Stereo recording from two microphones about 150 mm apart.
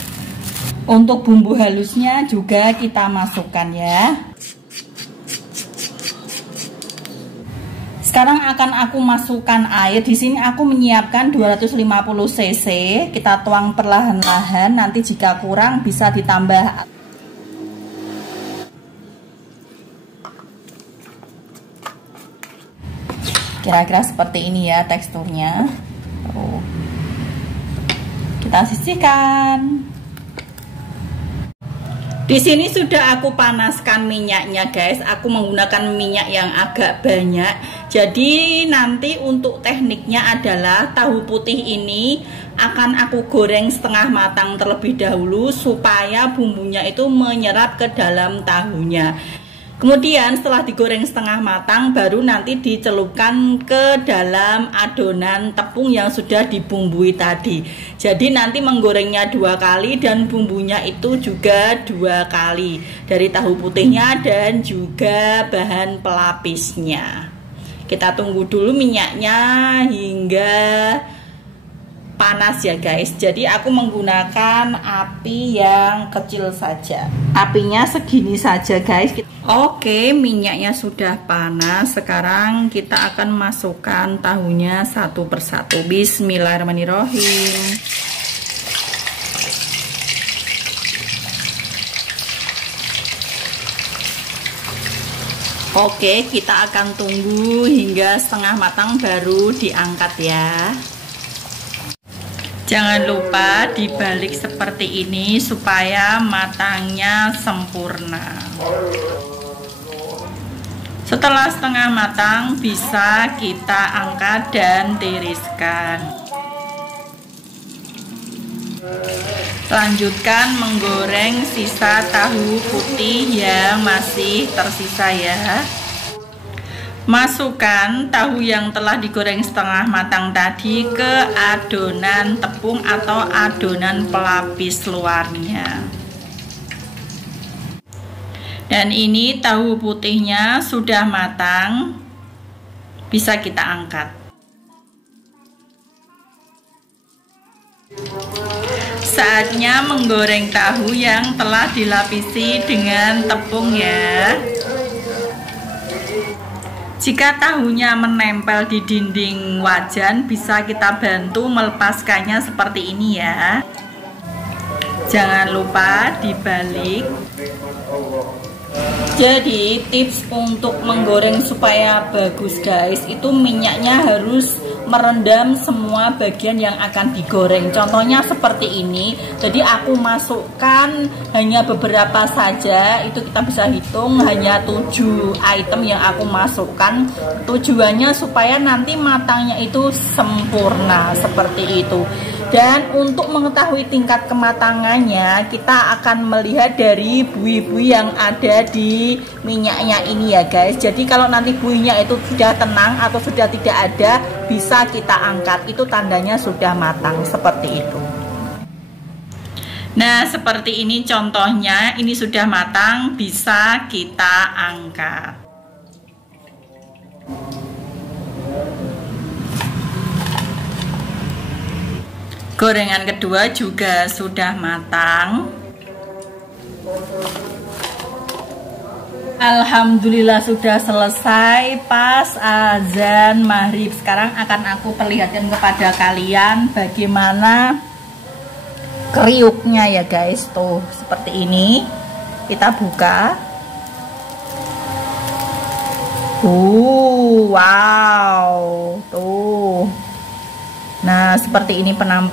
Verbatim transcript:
Untuk bumbu halusnya juga kita masukkan ya. Sekarang akan aku masukkan air. Di sini aku menyiapkan dua ratus lima puluh cc. Kita tuang perlahan-lahan. Nanti jika kurang bisa ditambah. Kira-kira seperti ini ya teksturnya. Tuh. Kita sisihkan. Di sini sudah aku panaskan minyaknya guys. Aku menggunakan minyak yang agak banyak. Jadi nanti untuk tekniknya adalah tahu putih ini akan aku goreng setengah matang terlebih dahulu supaya bumbunya itu menyerap ke dalam tahunya. Kemudian setelah digoreng setengah matang baru nanti dicelupkan ke dalam adonan tepung yang sudah dibumbui tadi. Jadi nanti menggorengnya dua kali dan bumbunya itu juga dua kali. Dari tahu putihnya dan juga bahan pelapisnya. Kita tunggu dulu minyaknya hingga panas ya guys. Jadi aku menggunakan api yang kecil saja. Apinya segini saja guys. Oke, minyaknya sudah panas. Sekarang kita akan masukkan tahunya satu persatu. Bismillahirrahmanirrahim. Oke, kita akan tunggu hingga setengah matang baru diangkat ya. Jangan lupa dibalik seperti ini supaya matangnya sempurna. Setelah setengah matang bisa kita angkat dan tiriskan. Lanjutkan menggoreng sisa tahu putih yang masih tersisa ya. Masukkan tahu yang telah digoreng setengah matang tadi ke adonan tepung atau adonan pelapis luarnya. Dan ini tahu putihnya sudah matang, bisa kita angkat. Saatnya menggoreng tahu yang telah dilapisi dengan tepung ya. Jika tahunya menempel di dinding wajan, bisa kita bantu melepaskannya seperti ini ya. Jangan lupa dibalik. Jadi tips untuk menggoreng supaya bagus guys, itu minyaknya harus merendam semua bagian yang akan digoreng. Contohnya seperti ini. Jadi aku masukkan hanya beberapa saja. Itu kita bisa hitung hanya tujuh item yang aku masukkan. Tujuannya supaya nanti matangnya itu sempurna seperti itu. Dan untuk mengetahui tingkat kematangannya, kita akan melihat dari buih-buih yang ada di minyaknya ini ya guys. Jadi kalau nanti buihnya itu sudah tenang atau sudah tidak ada, bisa kita angkat. Itu tandanya sudah matang seperti itu. Nah seperti ini contohnya, ini sudah matang, bisa kita angkat. Gorengan kedua juga sudah matang. Alhamdulillah sudah selesai pas azan maghrib. Sekarang akan aku perlihatkan kepada kalian bagaimana kriuknya ya guys. Tuh seperti ini. Kita buka. Uh, wow. Tuh. Nah seperti ini penampakan.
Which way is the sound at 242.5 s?
20° left (ahead or behind).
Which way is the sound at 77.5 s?
5° left (ahead or behind).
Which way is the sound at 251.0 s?
20° left (ahead or behind).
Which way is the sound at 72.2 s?
50° right (ahead or behind).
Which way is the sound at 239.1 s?
25° left (ahead or behind).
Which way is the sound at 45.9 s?
50° right (ahead or behind).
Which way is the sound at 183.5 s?
30° left (ahead or behind).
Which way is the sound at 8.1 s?
40° right (ahead or behind).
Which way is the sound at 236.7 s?
25° left (ahead or behind).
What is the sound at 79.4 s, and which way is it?
A woman's voice, 45° right (ahead or behind).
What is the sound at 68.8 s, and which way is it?
A woman's voice, 45° right (ahead or behind).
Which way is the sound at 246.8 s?
20° left (ahead or behind).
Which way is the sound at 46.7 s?
45° right (ahead or behind).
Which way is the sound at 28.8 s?
35° right (ahead or behind).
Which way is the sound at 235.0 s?
10° right (ahead or behind).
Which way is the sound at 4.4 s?
10° right (ahead or behind).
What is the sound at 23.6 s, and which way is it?
A woman's voice, 30° right (ahead or behind).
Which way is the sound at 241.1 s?
15° left (ahead or behind).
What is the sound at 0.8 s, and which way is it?
A woman's voice, 35° right (ahead or behind).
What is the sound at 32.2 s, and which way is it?
A woman's voice, 45° right (ahead or behind).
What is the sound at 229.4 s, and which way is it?
A woman's voice, 5° left (ahead or behind).